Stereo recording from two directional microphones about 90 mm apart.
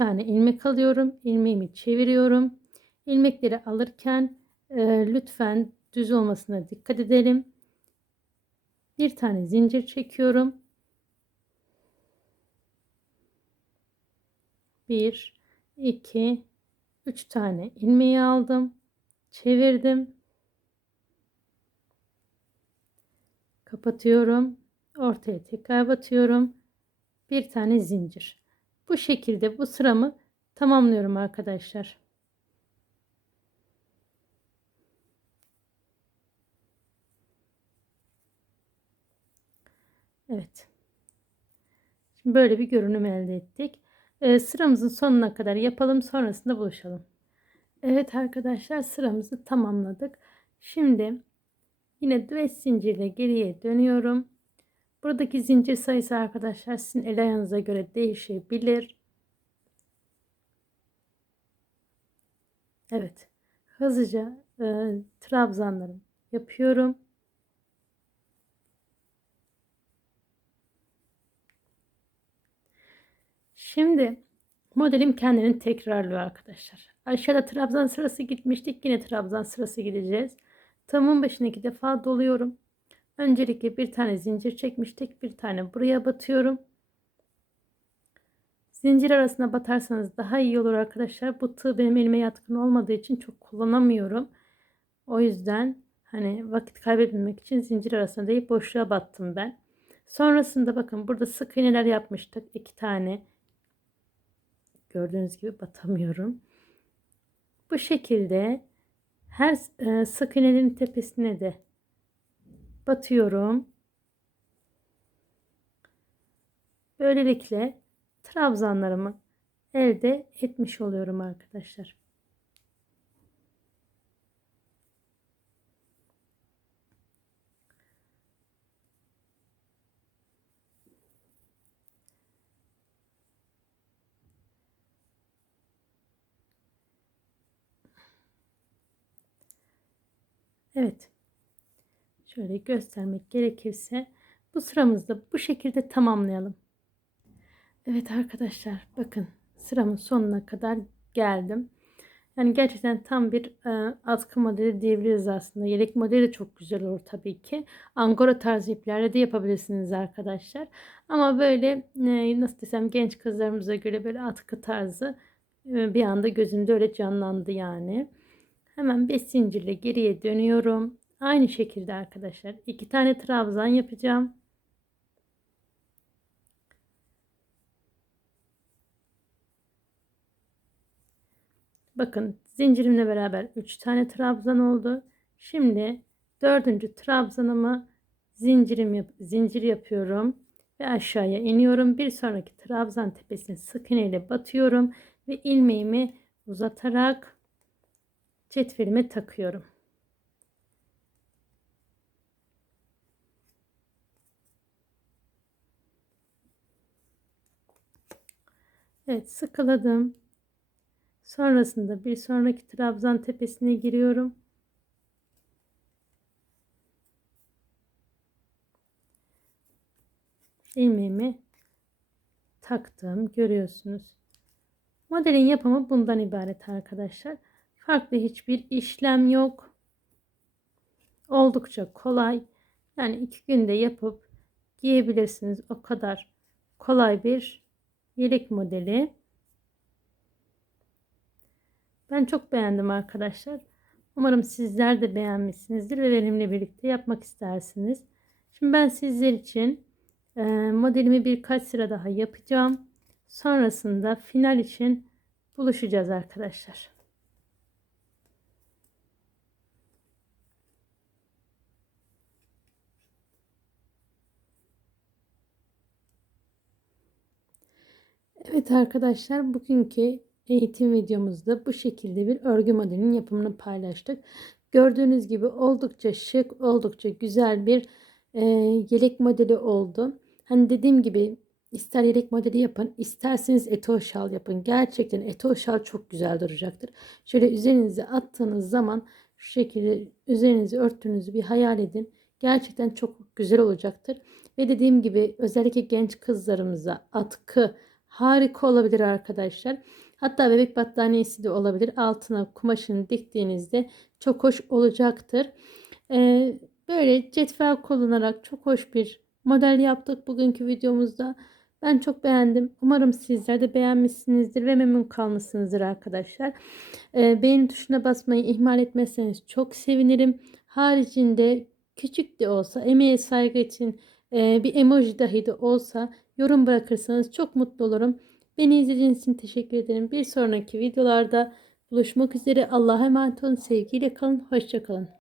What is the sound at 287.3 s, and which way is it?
A woman's voice, 40° right (ahead or behind).